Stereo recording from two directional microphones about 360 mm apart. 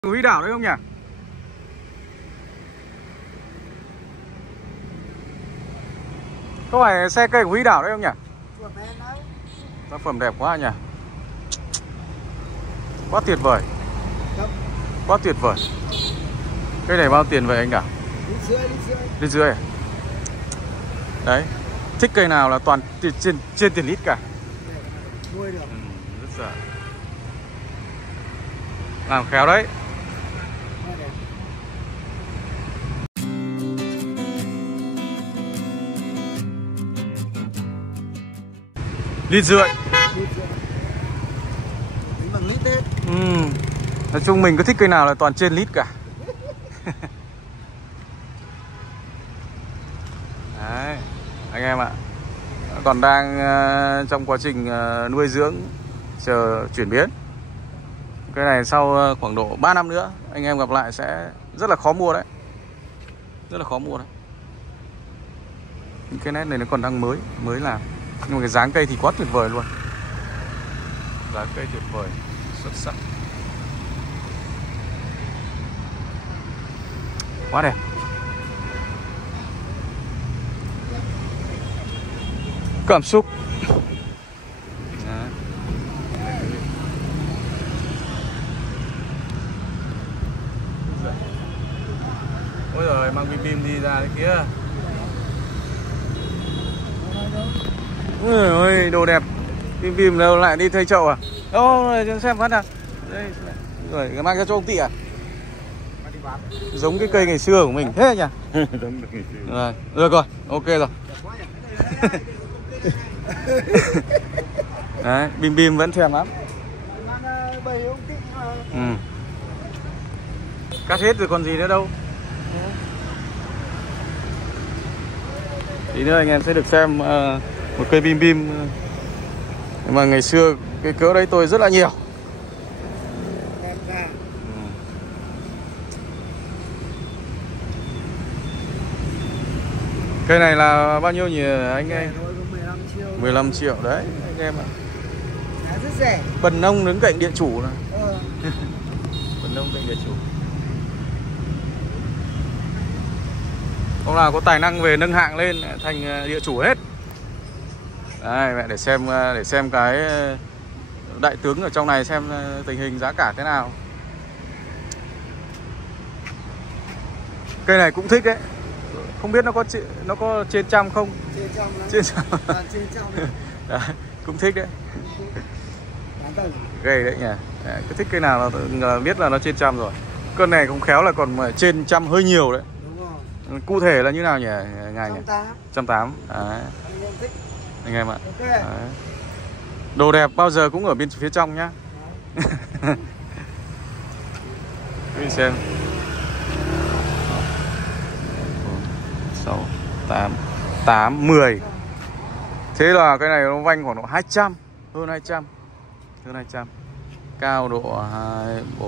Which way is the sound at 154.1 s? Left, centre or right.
Centre.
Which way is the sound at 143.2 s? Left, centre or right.
Centre.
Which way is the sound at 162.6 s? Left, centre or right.
Centre.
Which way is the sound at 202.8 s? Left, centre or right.
Centre.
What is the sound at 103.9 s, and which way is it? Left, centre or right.
Speech, centre.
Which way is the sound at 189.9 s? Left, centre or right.
Centre.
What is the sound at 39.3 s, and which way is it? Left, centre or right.
Speech, centre.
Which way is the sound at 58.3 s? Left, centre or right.
Centre.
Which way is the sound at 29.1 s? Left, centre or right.
Centre.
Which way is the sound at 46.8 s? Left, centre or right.
Centre.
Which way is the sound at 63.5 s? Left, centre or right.
Centre.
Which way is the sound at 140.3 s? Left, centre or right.
Centre.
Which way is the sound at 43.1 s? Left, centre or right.
Centre.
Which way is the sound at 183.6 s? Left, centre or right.
Centre.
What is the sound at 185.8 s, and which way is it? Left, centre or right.
Speech, centre.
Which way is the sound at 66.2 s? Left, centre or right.
Centre.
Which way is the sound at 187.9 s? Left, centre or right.
Centre.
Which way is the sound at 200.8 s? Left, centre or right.
Centre.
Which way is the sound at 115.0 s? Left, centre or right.
Centre.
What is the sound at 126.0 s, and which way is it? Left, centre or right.
Speech, centre.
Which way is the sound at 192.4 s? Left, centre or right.
Centre.